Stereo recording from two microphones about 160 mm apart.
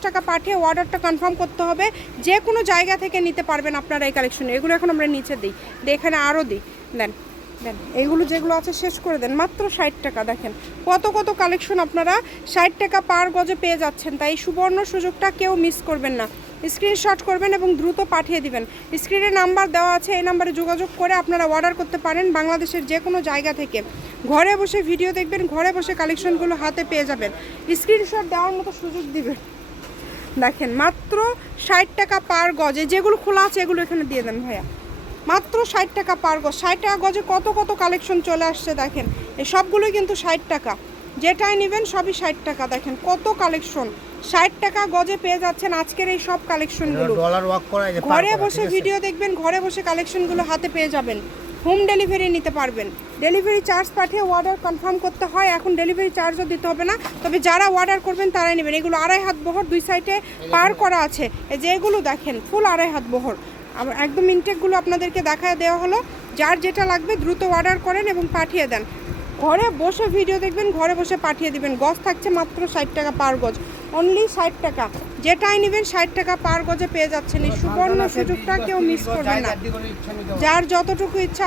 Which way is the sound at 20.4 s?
5° left (ahead or behind).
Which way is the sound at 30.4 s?
15° left (ahead or behind).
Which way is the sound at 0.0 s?
Centre (ahead or behind).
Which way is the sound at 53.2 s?
15° left (ahead or behind).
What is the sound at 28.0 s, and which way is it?
Speech, 15° left (ahead or behind).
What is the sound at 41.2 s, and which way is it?
A woman's voice, 5° left (ahead or behind).